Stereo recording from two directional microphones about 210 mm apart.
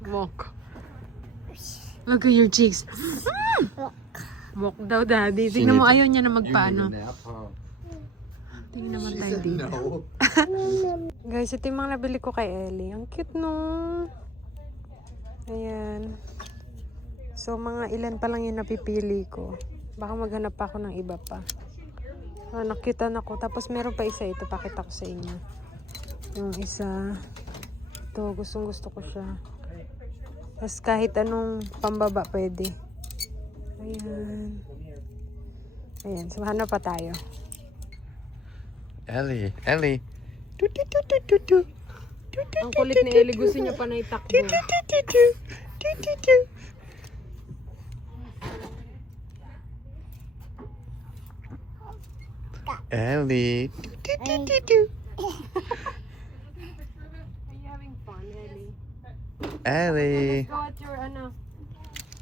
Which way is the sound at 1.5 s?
Centre (ahead or behind).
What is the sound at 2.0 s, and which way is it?
Speech, 20° right (ahead or behind).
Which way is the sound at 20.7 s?
10° right (ahead or behind).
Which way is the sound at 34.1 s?
15° right (ahead or behind).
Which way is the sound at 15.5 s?
10° right (ahead or behind).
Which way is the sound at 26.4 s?
10° right (ahead or behind).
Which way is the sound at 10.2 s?
15° right (ahead or behind).